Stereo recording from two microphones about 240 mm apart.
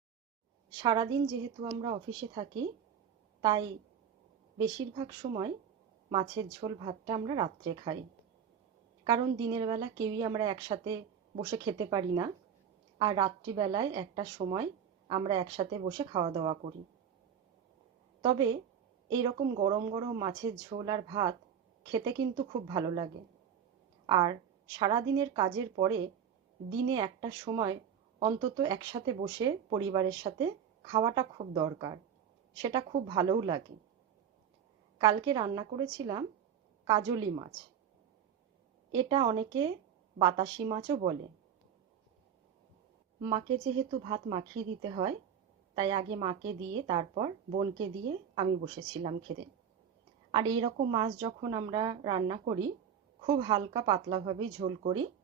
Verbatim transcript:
সারাদিন যেহেতু আমরা অফিসে থাকি, তাই বেশিরভাগ সময় মাছের ঝোল ভাতটা আমরা রাত্রে খাই, কারণ দিনের বেলা কেউই আমরা একসাথে বসে খেতে পারি না, আর রাত্রিবেলায় একটা সময় আমরা একসাথে বসে খাওয়া দাওয়া করি। তবে এই রকম গরম গরম মাছের ঝোল আর ভাত খেতে কিন্তু খুব ভালো লাগে। আর সারাদিনের কাজের পরে দিনে একটা সময় অন্তত একসাথে বসে পরিবারের সাথে খাওয়াটা খুব দরকার, সেটা খুব ভালোও লাগে। কালকে রান্না করেছিলাম কাজলি মাছ, এটা অনেকে বাতাসি মাছও বলে। মাকে যেহেতু ভাত মাখিয়ে দিতে হয়, তাই আগে মাকে দিয়ে তারপর বোনকে দিয়ে আমি বসেছিলাম খেতে। আর এই রকম মাছ যখন আমরা রান্না করি, খুব হালকা পাতলাভাবেই ঝোল করি,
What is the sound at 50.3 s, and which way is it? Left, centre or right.
A woman's voice, centre.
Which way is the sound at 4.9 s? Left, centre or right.
Centre.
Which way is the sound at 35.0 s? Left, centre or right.
Centre.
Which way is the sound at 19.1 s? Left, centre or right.
Centre.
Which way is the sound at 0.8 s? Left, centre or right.
Centre.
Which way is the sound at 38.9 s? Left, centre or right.
Centre.